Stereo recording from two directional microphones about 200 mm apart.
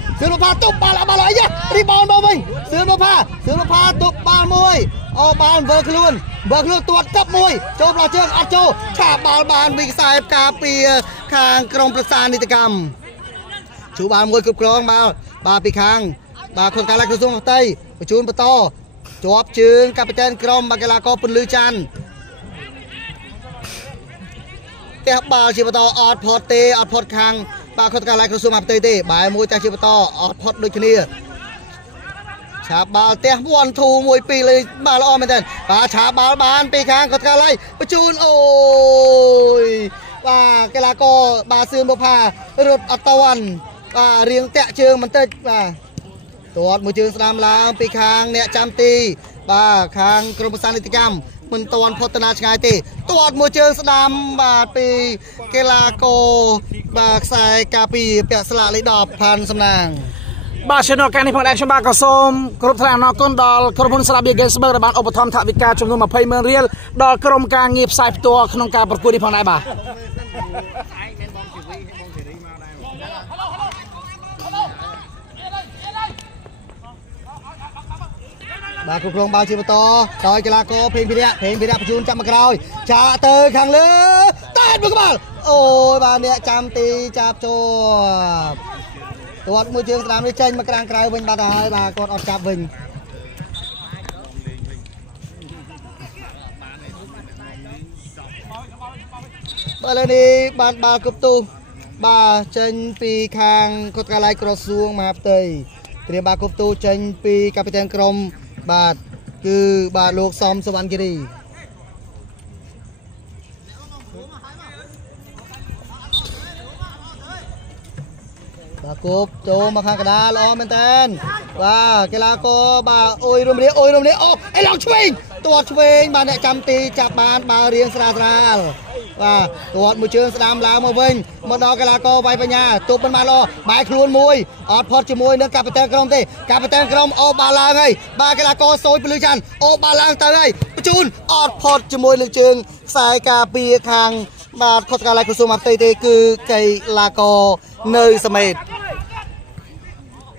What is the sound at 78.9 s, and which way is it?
Speech, 50° left (ahead or behind).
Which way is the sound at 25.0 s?
55° left (ahead or behind).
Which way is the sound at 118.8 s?
50° left (ahead or behind).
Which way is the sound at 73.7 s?
55° right (ahead or behind).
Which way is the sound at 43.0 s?
50° left (ahead or behind).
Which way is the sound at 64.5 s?
25° left (ahead or behind).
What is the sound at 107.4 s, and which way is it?
Speech, 50° left (ahead or behind).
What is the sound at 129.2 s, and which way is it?
A man's voice, 55° left (ahead or behind).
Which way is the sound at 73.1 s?
30° right (ahead or behind).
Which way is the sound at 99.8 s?
50° left (ahead or behind).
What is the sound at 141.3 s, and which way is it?
Speech, 30° left (ahead or behind).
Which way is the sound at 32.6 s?
55° left (ahead or behind).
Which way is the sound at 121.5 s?
50° left (ahead or behind).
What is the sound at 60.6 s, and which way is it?
Speech, centre (ahead or behind).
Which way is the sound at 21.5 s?
60° left (ahead or behind).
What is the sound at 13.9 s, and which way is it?
A man's voice, 55° left (ahead or behind).